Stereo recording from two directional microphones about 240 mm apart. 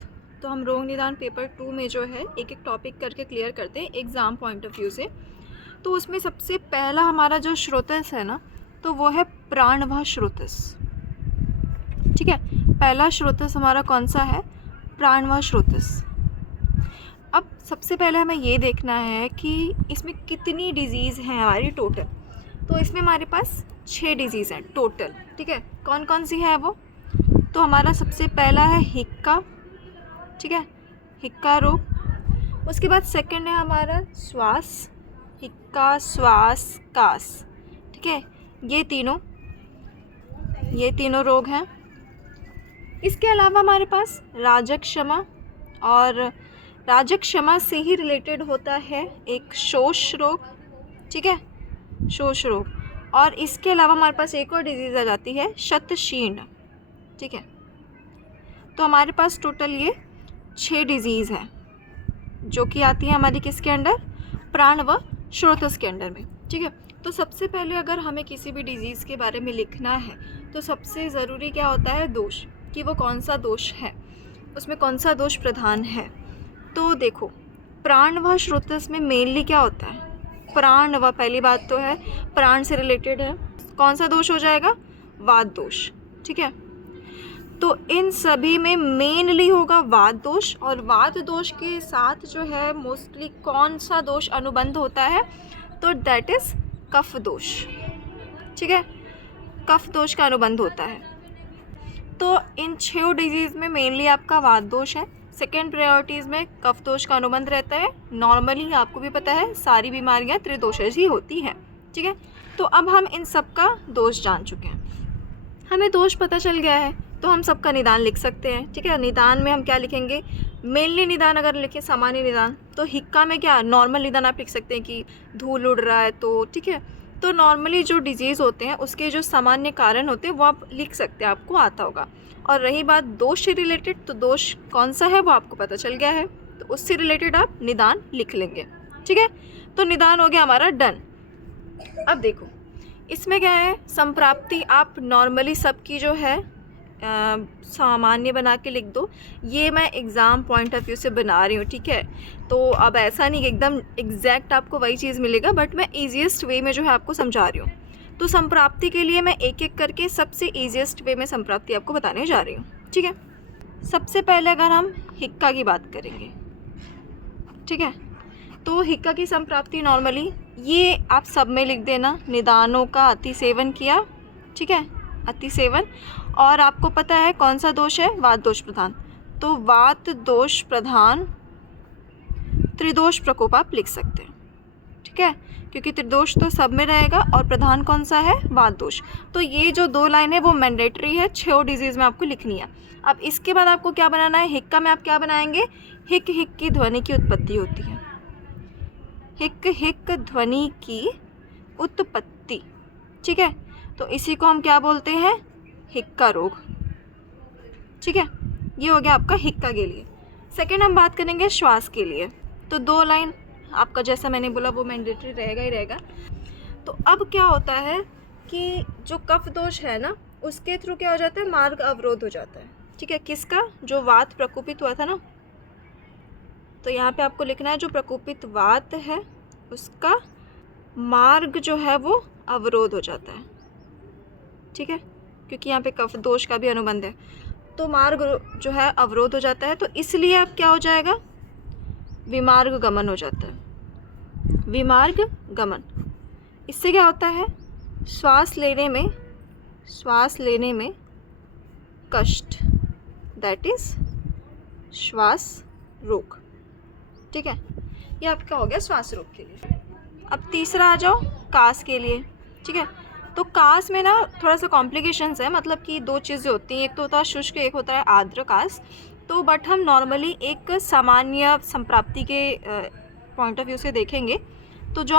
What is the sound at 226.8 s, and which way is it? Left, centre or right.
A woman's voice, left.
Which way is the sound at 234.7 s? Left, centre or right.
Left.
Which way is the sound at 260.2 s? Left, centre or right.
Left.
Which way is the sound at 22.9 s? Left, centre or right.
Left.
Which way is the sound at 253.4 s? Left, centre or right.
Left.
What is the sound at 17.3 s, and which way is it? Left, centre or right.
Speech, left.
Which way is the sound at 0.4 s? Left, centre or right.
Left.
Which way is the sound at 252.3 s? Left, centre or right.
Left.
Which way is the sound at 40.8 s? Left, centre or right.
Left.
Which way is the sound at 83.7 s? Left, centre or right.
Left.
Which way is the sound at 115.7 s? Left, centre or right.
Left.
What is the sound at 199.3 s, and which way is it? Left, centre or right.
A woman's voice, left.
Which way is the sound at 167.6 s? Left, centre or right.
Left.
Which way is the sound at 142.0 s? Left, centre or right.
Left.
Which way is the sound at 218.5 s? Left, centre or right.
Left.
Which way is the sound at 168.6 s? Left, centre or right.
Left.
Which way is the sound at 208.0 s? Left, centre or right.
Left.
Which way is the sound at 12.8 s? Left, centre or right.
Left.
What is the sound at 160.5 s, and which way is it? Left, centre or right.
A woman's voice, left.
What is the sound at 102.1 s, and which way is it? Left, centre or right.
A woman's voice, left.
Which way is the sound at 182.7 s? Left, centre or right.
Left.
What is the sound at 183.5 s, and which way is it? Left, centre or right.
A woman's voice, left.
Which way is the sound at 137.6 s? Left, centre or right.
Left.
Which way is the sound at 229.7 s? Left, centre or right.
Left.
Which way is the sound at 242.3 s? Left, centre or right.
Left.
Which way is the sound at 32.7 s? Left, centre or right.
Left.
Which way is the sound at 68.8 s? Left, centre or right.
Left.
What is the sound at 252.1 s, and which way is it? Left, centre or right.
Speech, left.